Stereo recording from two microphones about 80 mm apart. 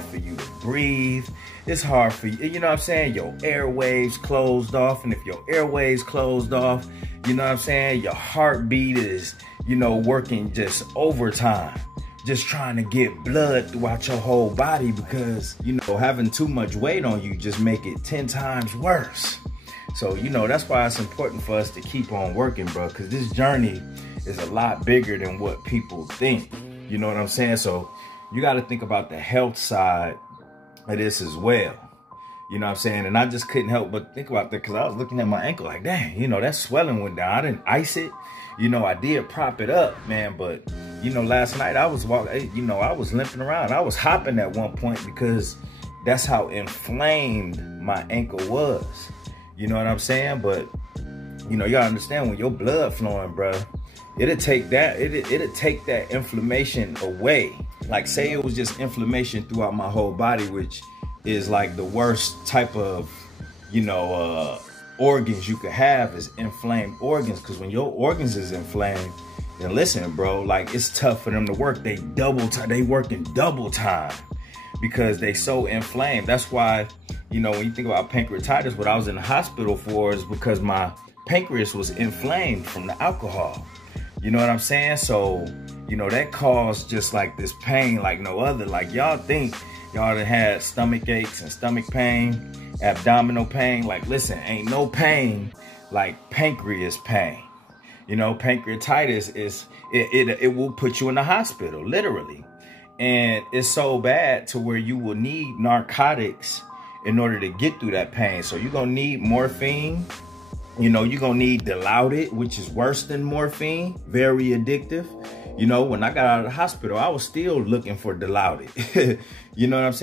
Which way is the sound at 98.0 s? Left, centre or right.
Left.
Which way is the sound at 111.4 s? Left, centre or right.
Centre.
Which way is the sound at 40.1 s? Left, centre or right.
Left.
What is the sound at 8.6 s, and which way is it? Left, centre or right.
Speech, left.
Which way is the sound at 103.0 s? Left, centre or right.
Left.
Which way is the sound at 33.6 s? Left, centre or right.
Left.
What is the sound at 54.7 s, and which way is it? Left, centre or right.
Speech, left.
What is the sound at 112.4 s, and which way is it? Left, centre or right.
Speech, centre.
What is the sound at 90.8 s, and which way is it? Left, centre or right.
Speech, left.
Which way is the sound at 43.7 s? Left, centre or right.
Left.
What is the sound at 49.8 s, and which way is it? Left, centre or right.
Speech, left.